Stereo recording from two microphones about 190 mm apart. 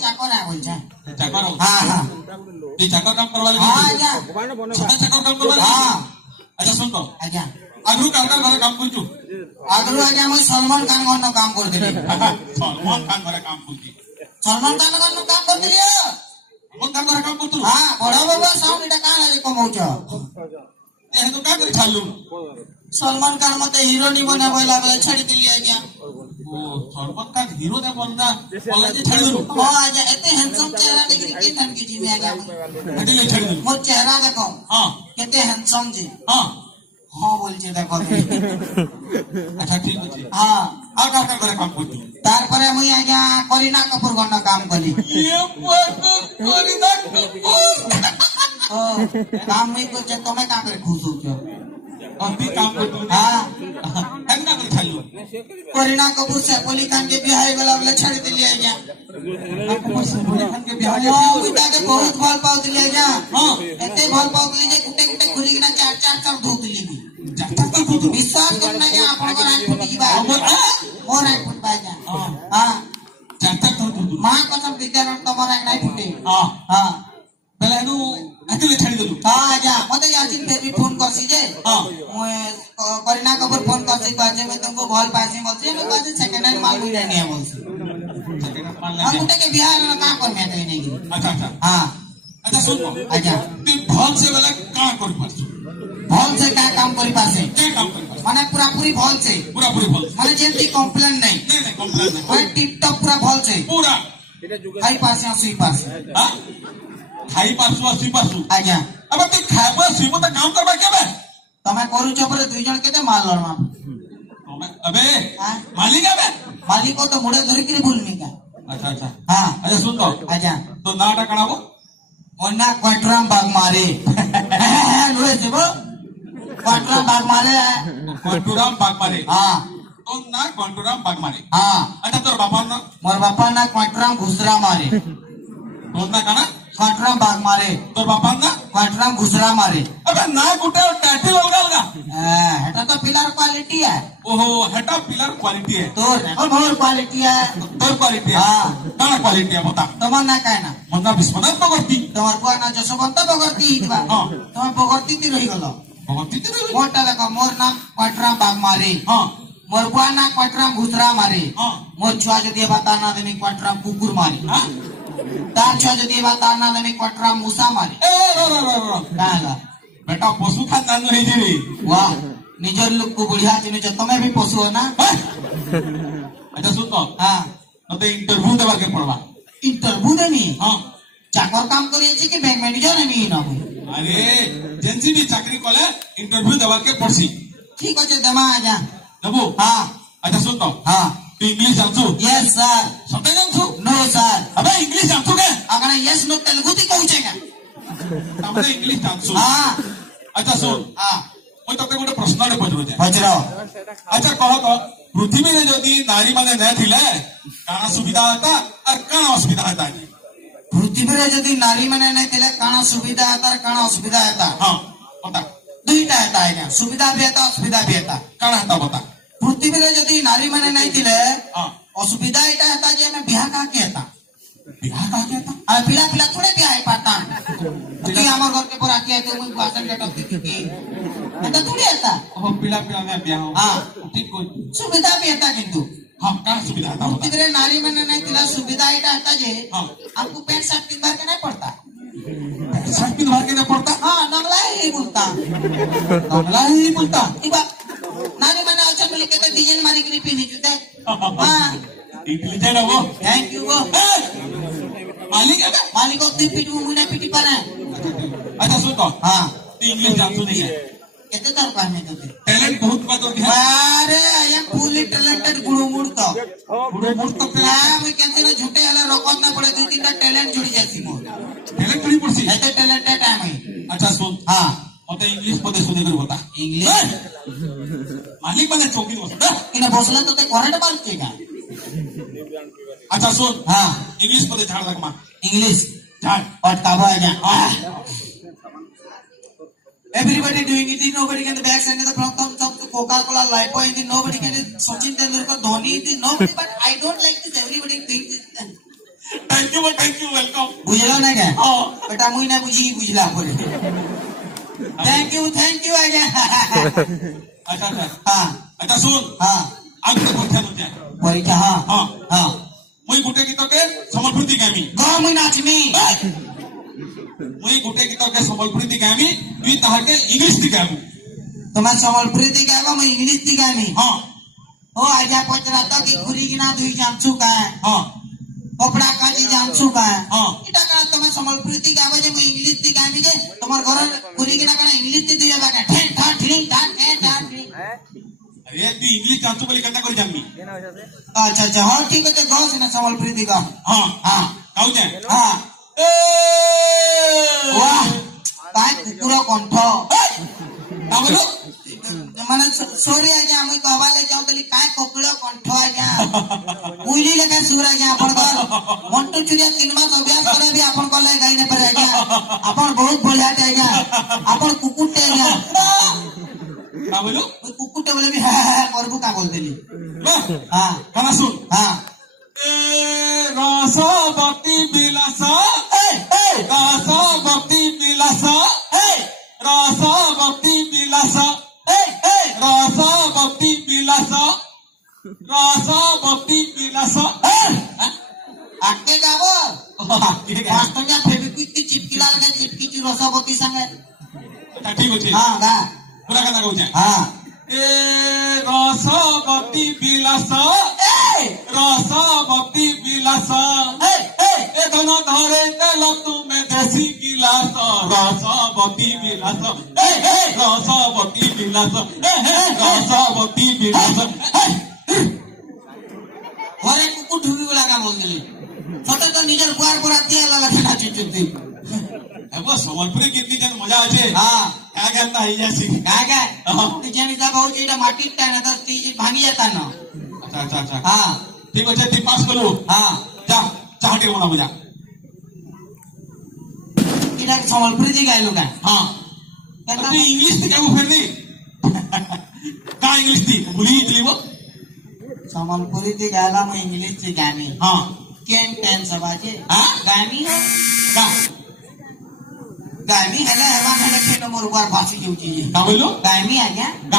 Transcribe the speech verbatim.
ચાકર બોલ છે ચાકર હા હા ये चाकर काम करवा लेंगे हां आज्ञा छोटा चाकर काम करवा लेंगे हां अच्छा सुन तो आज्ञा आगरू कारकार घरे काम करछु आगरू आज्ञा मैं सलमान खान गन काम कर देली सलमान खान घरे काम करती सलमान खान गन काम कर देली सलमान खान घरे काम करतु हां बड़ा बाबा साउंड इटा का लागे कमाउछ ते तो का करी छालू सलमान खान मते हीरो नि बनावे लागले छाडी दिली आज्ञा ओ सलमान खान हीरो ने बनना बोले जे छाडी दू हां आज्ञा एते हैंडसम चेहरा डिग्री के ठन की जी में आज्ञा एते ले छाडी दू मोर चेहरा देखो हां केते हैंडसम जी हां हां बोल जे देखो अच्छा ठीक अछि हां आ का का करे काम करती तार परे मुई आज्ञा करीना कपूर गन काम कली ये करीना कपूर ओ काम में तो जे तुम्हें का करे खुश हो क्यों अभी काम कर तू हां एंदा कर छालू करीना कपूर से सैफ खान के बियाह गला वाला छाड़ दिली आज्ञा कपूर से सैफ खान के बियाह ओ उता के बहुत भल पाउ दिली आज्ञा हां एते भल पाउ दिली जे गुटे गुटे खुली ना चार चार चार धो दिली चार चार धो विश्वास करना के आपन को आंख फुटी बा मोर आंख फुट बा आज्ञा हां चार चार धो मां कसम विद्यारण तमरा नहीं फुटे हां हां पहले नु अतले छाड़ी दलु हां आज्ञा मते यासिन पे भी फोन करसी जे हां मैं करीना कपूर फोन करसी बाजे में तुमको भल पासी बोलसी मैं बाजे सेकंड हैंड माल मिल नहीं है बोलसी सेकंड हैंड माल नहीं मुटे के बिहार में का कर मैं कहीं नहीं अच्छा अच्छा हां अच्छा सुन आज्ञा तू भल से वाला का कर पास भल से का काम करी पासे का काम करी पासे माने पूरा पूरी भल से पूरा पूरी भल माने जेंती कंप्लेन नहीं नहीं नहीं कंप्लेन नहीं ओए टिप टॉप पूरा भल से पूरा हाई पास या सुई पास हां खाई पासु आसी पासु आज्ञा अब तू खाबो सुइबो त काम करबा केबे तमे करू छ पर दुई जण केते माल लरमा तमे अबे मालिक अबे मालिक को तो मुड़े धरि के बोलनी का अच्छा अच्छा हां अच्छा सुन तो आज्ञा तो नाटा कणाबो ओना क्वाट्राम बाग मारे नुरे देबो क्वाट्राम बाग मारे क्वाट्राम बाग मारे हां तो ना क्वाट्राम बाग मारे हां अच्छा तोर बापा ना मोर बापा ना क्वाट्राम घुसरा मारे तो ना कणा क्वाट्राम बाग मारे तो बापा ना क्वाट्राम घुसरा मारे अबे ना गुटे टाटी अलगा अलगा हां हेटा तो पिलर क्वालिटी है ओहो हेटा पिलर क्वालिटी है तोर और मोर क्वालिटी है तोर क्वालिटी है हां का क्वालिटी है बता तमन ना काय ना मन्ना विश्वनाथ बगरती तोर को ना जसवंत बगरती हितबा हां तम बगरती ती रही गलो बगरती ती रही मोटा लगा मोर नाम क्वाट्राम बाग मारे हां मोर को ना क्वाट्राम घुसरा मारे हां मोर छुआ जदी बता ना देनी क्वाट्राम कुकुर मारे हां तार छुआ जदी बता ना देनी क्वाट्राम मूसा मारे ए रो रो रो रो काला बेटा पशु खानदान रही जेबी वाह निजर लोग को बुढ़िया चिनु छ तमे भी पशु हो ना अच्छा सुन तो हां मते इंटरव्यू देबा के पड़बा इंटरव्यू देनी हां चाकर काम करिए छी कि बैंक मैनेजर नहीं ना अरे जेंसी भी चाकरी कोले इंटरव्यू देबा के पड़सी ठीक अछि दमा आजा दबो हां अच्छा सुन तो हां तू इंग्लिश जानछु यस सर सते जानछु नो सर अबे इंग्लिश जानछु के अगर यस नो तेलुगु ती कहू छेगा तमने इंग्लिश जानछु हां अच्छा सुन हां মই তোকে ଗୋଟେ ପ୍ରଶ୍ନଟେ ପଚାରୁଛି ପଚାର अच्छा कह तो पृथ्वी रे जदी नारी माने न थिले काना सुविधा होता और काना असुविधा होता पृथ्वी रे जदी नारी माने न थिले काना सुविधा होता और काना असुविधा होता हां बता दुईटा होता है सुविधा भी होता असुविधा भी होता काना होता बता पृथ्वी रे जदी नारी माने न थिले हां असुविधा एटा होता जे में बियाह का के होता बियाह का के होता आ पिला पिला थोड़े बियाह पाता कि हमर घर के पर आके तो मुई भाषण के टॉपिक की एटा थोड़ी आता अब पिला पिला में बियाह हां ठीक कोई सुविधा भी आता किंतु हां का सुविधा आता पृथ्वी रे नारी माने न थिला सुविधा एटा होता जे हमको पैंट शर्ट तीन बार के नहीं पड़ता Sabi naman kayo na porta, ah, nang lahi punta. Nang lahi punta. Iba, nani man ako siya balik kita, di niya naman ikinipinit yun, eh. Ah. Ipilitan ako. Thank you, oh. Eh! Malik ka ba? Malik ko, tipid mo muna, piti pa na. At aso to? Ha? English जानते नहीं है। कितने तार पहने तो थे? Talent बहुत बात होती है। अरे यार फुली टैलेंटेड गुरु मुर्ता। गुरु मुर्ता पे आया मैं कहते ना झूठे वाला रोकन ना पड़े दो तीन का टैलेंट जुड़ी जाती मोर। टैलेंट जुड़ी पड़ती है। ऐसे टैलेंटेड है मैं। अच्छा सुन। हाँ। मतलब इंग्लिश पढ़े सुने कर बता। इंग्लिश। मालिक बने चौकी बसता। किन्हें बसला तो ते कॉरेंट बाल चेगा। अच्छा सुन। हाँ। इंग्लिश पढ़े झाड़ लग माँ। इंग्लिश। झाड़। और काबा है क्या? Everybody doing it, nobody can the back side of the front thumb, thumb to Coca-Cola, Lipo, and nobody can Sachin Tendulkar, Dhoni, nobody, but I don't like this, everybody thinks this. Thank you, thank you, welcome. Bujla na kya? Oh. But amuy na buji bujla pore. Thank you, thank you again. Acha acha. हाँ. अच्छा सुन. हाँ. आज तो परीक्षा होती है. परीक्षा हाँ. हाँ. हाँ. मुझे गुटे की तो के समर्पित गामी. गाँव में नाचनी. मुझे गुटे की तो के समर्पित गामी. तू ताह के इंग्लिश दिखाऊं. तो मैं समर्पित गावा मैं इंग्लिश दिखाऊं. हाँ. ओ आजा पचरा तो कि खुरी की ना धुई जामचू का है. हाँ. कपड़ा काजी जामचू का है. हाँ. इटा का तो मैं समर्पित गावा जो मैं इंग्लिश दिखाऊं के तुम्हारे घर खुरी की ना करना इंग्लिश दिया बाका. ठें ठा ठिंग ठा ठें ठा ठिंग. अरे तू इंग्लिश जामचू वाली करना कोई जामी. अच्छा अच्छा हाँ ठीक है तो गाँव से ना समर्पित का. हाँ हाँ. गाँव जाए. हाँ. वाह. पाइप पूरा कंठो. ताबलो. माने सॉरी आज्ञा मैं कहवा ले जाऊं तली काय कोकलो कंठो आज्ञा. उइली लेके सुर आज्ञा अपन को मोंटू चुरिया तीन मास अभ्यास करे भी अपन को ले गाई ने पर आज्ञा. अपन बहुत बढ़िया आज्ञा. अपन कुकुटे आज्ञा. ताबलो. कुकुटे बोले भी करबू का बोल देली. हां गाना सुन. हां. ए रासा भक्ति विलासा. ए ए रासा भक्ति विलासा. ए रासा भक्ति विलासा. ए ए रासा भक्ति विलासा. रासा भक्ति विलासा. आके गावो. वास्तवnya फेविक्विक की चिपकीला लगे चिपकी ची रसा भक्ति संगे. ठीक होची. हां गा. पूरा गाना गाऊ जाए. हां. ए रासा भक्ति विलासा. ए रासा भक्ति विलासा. ए ए ए धना धारे तेल तुम्हें देसी गिलासा. रासा भक्ति विलासा. ए ए रासा भक्ति विलासा. ए ए रासा भक्ति विलासा. घरे कुकुर ढुबी वाला का बोल दिली. सटे तो निजर बुआर पर आती है लगा ठंडा चिचुती. अब समर्पण कितनी जन मजा आजे. हाँ. क्या कहता है ये सी. क्या क्या. तीजनी का बहुत चीज़ माटी टाइना तो तीज भागी जाता ना. अच्छा अच्छा अच्छा. हाँ. ठीक है ती पास करो. हाँ. जा चाहते हो ना मुझे. इधर समर्पण जी गाय लोग हैं. हाँ. तो इंग्लिश दिखा वो फिर नहीं. क्या इंग्लिश थी बुरी इतनी वो. समर्पण जी गायला में इंग्लिश थी गानी. हाँ. केन टेन सबाजे. हाँ. गानी है. गा. गायमी है ना हमारे खेतों में रुपये फांसी जो चीज़ है. क्या बोलो? गायमी आ गया.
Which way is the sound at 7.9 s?
15° right (ahead or behind).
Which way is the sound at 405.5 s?
15° right (ahead or behind).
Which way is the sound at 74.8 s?
15° right (ahead or behind).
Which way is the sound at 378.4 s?
15° right (ahead or behind).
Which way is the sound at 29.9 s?
20° right (ahead or behind).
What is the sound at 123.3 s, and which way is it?
Speech, 15° right (ahead or behind).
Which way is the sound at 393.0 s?
15° right (ahead or behind).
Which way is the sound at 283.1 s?
10° right (ahead or behind).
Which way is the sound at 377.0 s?
15° right (ahead or behind).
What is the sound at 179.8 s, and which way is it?
A woman's voice, 15° right (ahead or behind).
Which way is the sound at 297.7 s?
15° right (ahead or behind).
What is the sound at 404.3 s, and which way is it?
Music, 15° right (ahead or behind).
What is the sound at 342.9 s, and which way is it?
Speech, 15° right (ahead or behind).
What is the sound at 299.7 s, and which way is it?
A man's voice, 15° right (ahead or behind).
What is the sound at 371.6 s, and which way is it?
Cough, 15° right (ahead or behind).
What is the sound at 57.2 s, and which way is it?
A man's voice, 15° right (ahead or behind).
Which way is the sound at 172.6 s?
15° right (ahead or behind).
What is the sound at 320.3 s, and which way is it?
Speech, 15° right (ahead or behind).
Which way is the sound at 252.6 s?
15° right (ahead or behind).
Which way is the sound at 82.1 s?
15° right (ahead or behind).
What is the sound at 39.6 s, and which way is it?
Music, 15° right (ahead or behind).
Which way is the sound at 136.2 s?
15° right (ahead or behind).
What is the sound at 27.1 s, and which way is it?
Music, 15° right (ahead or behind).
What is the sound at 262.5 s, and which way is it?
Music, 15° right (ahead or behind).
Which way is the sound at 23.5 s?
15° right (ahead or behind).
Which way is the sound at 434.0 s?
15° right (ahead or behind).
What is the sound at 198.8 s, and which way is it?
Speech, 15° right (ahead or behind).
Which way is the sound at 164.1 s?
15° right (ahead or behind).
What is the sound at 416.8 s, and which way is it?
Music, 15° right (ahead or behind).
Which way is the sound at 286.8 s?
15° right (ahead or behind).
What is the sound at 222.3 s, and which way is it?
Speech, 15° right (ahead or behind).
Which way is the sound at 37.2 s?
15° right (ahead or behind).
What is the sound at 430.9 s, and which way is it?
A man's voice, 15° right (ahead or behind).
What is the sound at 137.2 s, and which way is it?
A man's voice, 15° right (ahead or behind).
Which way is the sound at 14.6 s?
15° right (ahead or behind).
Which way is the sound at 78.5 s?
15° right (ahead or behind).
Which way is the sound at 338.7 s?
15° right (ahead or behind).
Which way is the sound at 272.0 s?
15° right (ahead or behind).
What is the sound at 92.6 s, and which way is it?
Speech, 15° right (ahead or behind).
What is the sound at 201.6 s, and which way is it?
Speech, 15° right (ahead or behind).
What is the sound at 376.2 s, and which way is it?
Music, 15° right (ahead or behind).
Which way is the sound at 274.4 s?
15° right (ahead or behind).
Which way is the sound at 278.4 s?
15° right (ahead or behind).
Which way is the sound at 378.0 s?
15° right (ahead or behind).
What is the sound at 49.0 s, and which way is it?
Speech, 50° right (ahead or behind).